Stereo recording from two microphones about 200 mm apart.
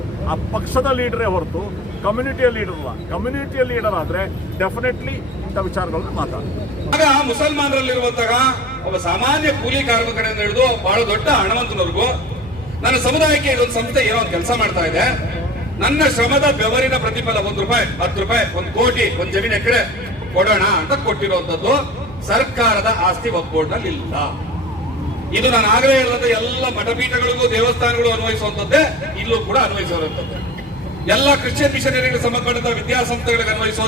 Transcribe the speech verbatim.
ಆ ಪಕ್ಷದ ಲೀಡರೇ ಹೊರತು ಕಮ್ಯುನಿಟಿಯ ಲೀಡರ್ ಅಲ್ಲ. ಕಮ್ಯುನಿಟಿಯ ಲೀಡರ್ ಆದರೆ ಡೆಫಿನೆಟ್ಲಿ ಇಂಥ ವಿಚಾರಗಳನ್ನ ಮಾತಾಡ್ತಾರೆ. ಆಗ ಮುಸಲ್ಮಾನರಲ್ಲಿರುವಂತಹ ಒಬ್ಬ ಸಾಮಾನ್ಯ ಕೂಲಿ ಕಾರ್ಮಿಕರಿಂದ ಹಿಡಿದು ಬಹಳ ದೊಡ್ಡ ಹಣವಂತನವರೆಗೂ ನನ್ನ ಸಮುದಾಯಕ್ಕೆ ಇದೊಂದು ಸಂಸ್ಥೆ ಏನೋ ಒಂದು ಕೆಲಸ ಮಾಡ್ತಾ ಇದೆ, ನನ್ನ ಶ್ರಮದ ಬೆವರಿನ ಪ್ರತಿಫಲ ಒಂದು ರೂಪಾಯಿ, ಹತ್ತು ರೂಪಾಯಿ, ಒಂದು ಕೋಟಿ, ಒಂದು ಜಮೀನು ಎಕರೆ ಕೊಡೋಣ ಅಂತ ಕೊಟ್ಟಿರುವಂತದ್ದು ಸರ್ಕಾರದ ಆಸ್ತಿ ಒಕ್ಕೂಟದಲ್ಲಿ ಇಲ್ಲ. ಇದು ನಾನು ಆಗಲೇ ಹೇಳಿದ ಎಲ್ಲ ಮಠಪೀಠಗಳಿಗೂ ದೇವಸ್ಥಾನಗಳು ಅನ್ವಯಿಸುವಂತದ್ದೇ ಇಲ್ಲೂ ಕೂಡ ಅನ್ವಯಿಸುವಂತದ್ದು. ಎಲ್ಲ ಕ್ರಿಶ್ಚಿಯನ್ ಮಿಷನರಿಗಳಿಗೆ ಸಂಬಂಧಪಟ್ಟ ವಿದ್ಯಾಸಂಸ್ಥೆಗಳಿಗೆ ಅನ್ವಯಿಸುವ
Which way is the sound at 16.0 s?
50° right (ahead or behind).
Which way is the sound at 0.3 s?
10° left (ahead or behind).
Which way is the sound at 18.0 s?
50° right (ahead or behind).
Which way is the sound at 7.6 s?
45° right (ahead or behind).